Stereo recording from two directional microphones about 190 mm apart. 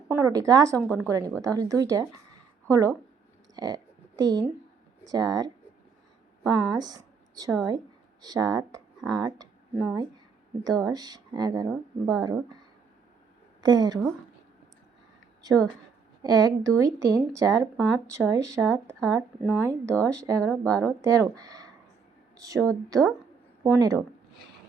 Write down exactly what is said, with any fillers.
পনেরোটি গাছ অঙ্কন করে নিব। তাহলে দুইটা হলো তিন চার পাঁচ ছয় সাত আট নয় দশ এগারো বারো তেরো চৌ এক দুই তিন চার পাঁচ ছয় সাত আট নয় দশ এগারো বারো তেরো চোদ্দো পনেরো।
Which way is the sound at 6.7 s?
20° right (ahead or behind).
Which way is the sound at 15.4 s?
20° right (ahead or behind).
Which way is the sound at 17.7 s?
5° left (ahead or behind).